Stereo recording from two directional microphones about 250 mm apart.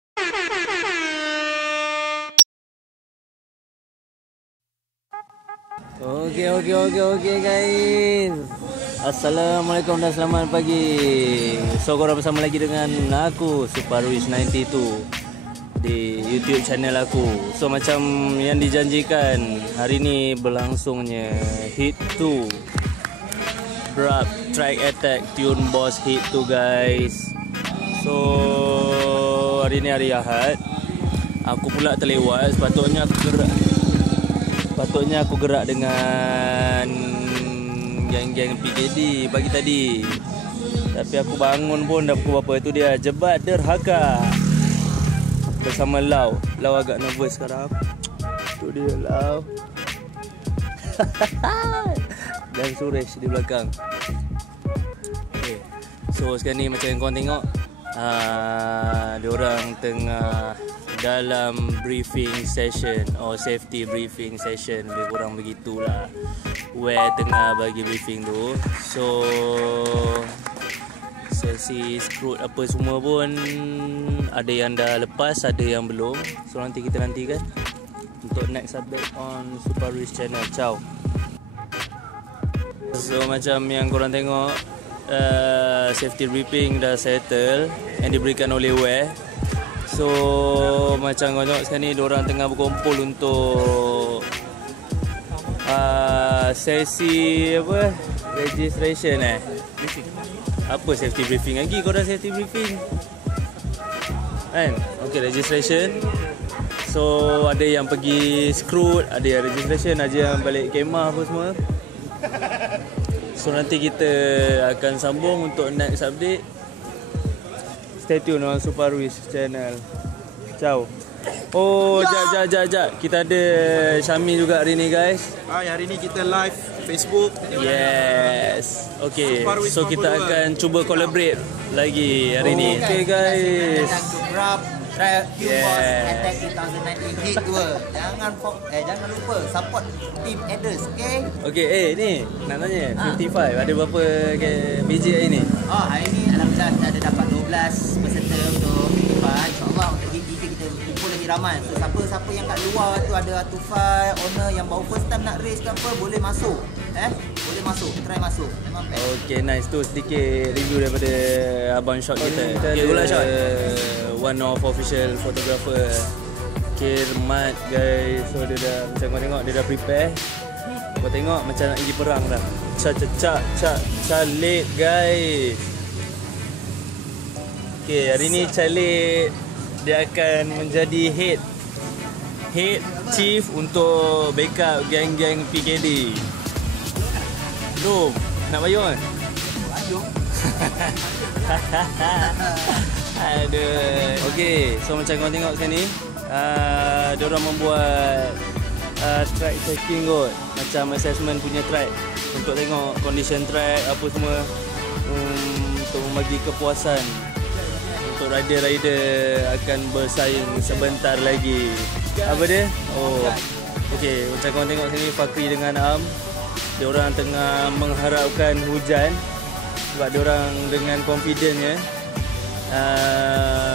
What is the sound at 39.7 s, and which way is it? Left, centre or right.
Speech, centre.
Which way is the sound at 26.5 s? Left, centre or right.
Centre.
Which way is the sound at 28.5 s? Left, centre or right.
Centre.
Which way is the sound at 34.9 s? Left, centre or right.
Centre.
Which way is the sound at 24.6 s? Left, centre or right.
Centre.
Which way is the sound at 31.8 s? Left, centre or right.
Centre.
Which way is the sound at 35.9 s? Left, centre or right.
Centre.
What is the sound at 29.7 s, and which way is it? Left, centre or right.
Speech, centre.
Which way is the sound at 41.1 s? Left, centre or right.
Centre.